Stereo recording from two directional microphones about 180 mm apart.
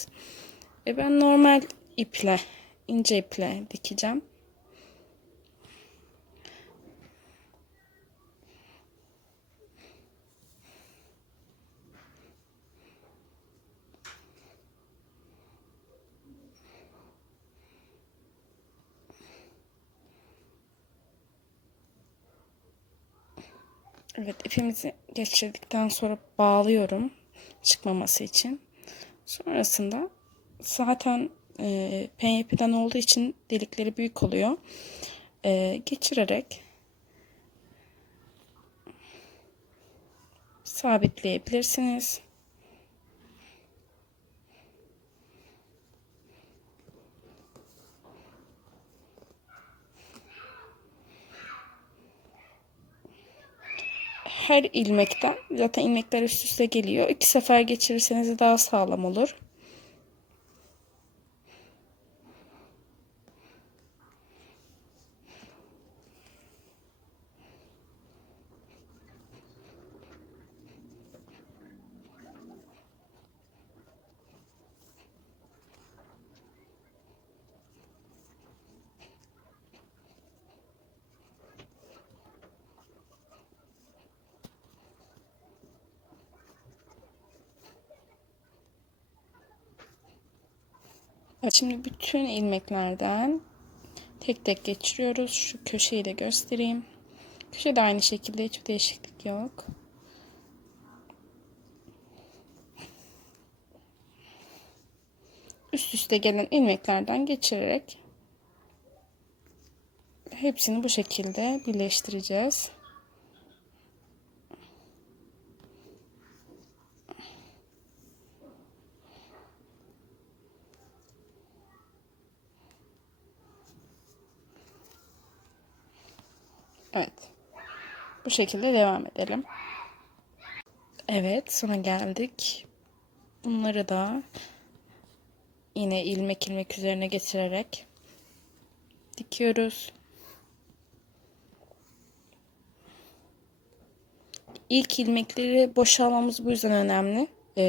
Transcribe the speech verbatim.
E ben normal iple, ince iple dikeceğim. Evet, ipimizi geçirdikten sonra bağlıyorum çıkmaması için. Sonrasında zaten e, penye plan olduğu için delikleri büyük oluyor. E, geçirerek sabitleyebilirsiniz. Her ilmekten, zaten ilmekler üst üste geliyor. İki sefer geçirirseniz daha sağlam olur. Şimdi bütün ilmeklerden tek tek geçiriyoruz. Şu köşeyi de göstereyim. Köşe de aynı şekilde, hiçbir değişiklik yok. Üst üste gelen ilmeklerden geçirerek hepsini bu şekilde birleştireceğiz. Evet. Bu şekilde devam edelim. Evet, sona geldik. Bunları da yine ilmek ilmek üzerine getirerek dikiyoruz. İlk ilmekleri boşalmamız bu yüzden önemli. Ee,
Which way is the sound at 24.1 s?
40° left (ahead or behind).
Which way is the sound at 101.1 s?
35° left (ahead or behind).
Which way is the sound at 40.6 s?
35° left (ahead or behind).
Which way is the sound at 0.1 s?
45° left (ahead or behind).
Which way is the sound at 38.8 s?
45° left (ahead or behind).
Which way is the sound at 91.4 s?
30° left (ahead or behind).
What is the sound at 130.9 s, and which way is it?
Speech, 35° left (ahead or behind).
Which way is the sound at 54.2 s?
35° left (ahead or behind).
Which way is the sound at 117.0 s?
35° left (ahead or behind).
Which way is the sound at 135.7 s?
35° left (ahead or behind).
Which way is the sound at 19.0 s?
45° left (ahead or behind).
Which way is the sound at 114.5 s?
35° left (ahead or behind).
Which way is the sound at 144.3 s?
35° left (ahead or behind).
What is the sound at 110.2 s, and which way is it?
Speech, 30° left (ahead or behind).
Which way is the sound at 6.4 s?
40° left (ahead or behind).